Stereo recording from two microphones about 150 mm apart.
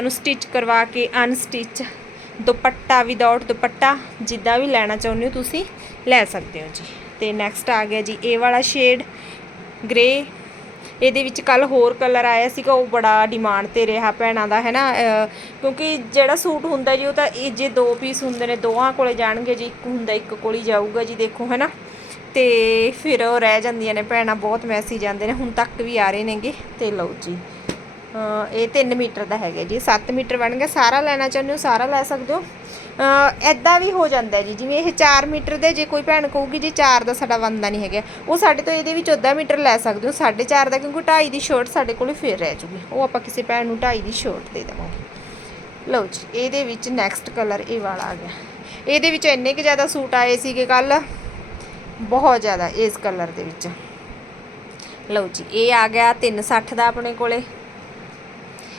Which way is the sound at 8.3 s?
10° right (ahead or behind).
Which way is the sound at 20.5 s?
10° right (ahead or behind).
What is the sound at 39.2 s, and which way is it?
A woman's voice, centre (ahead or behind).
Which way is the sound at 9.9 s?
Centre (ahead or behind).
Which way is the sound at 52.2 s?
5° right (ahead or behind).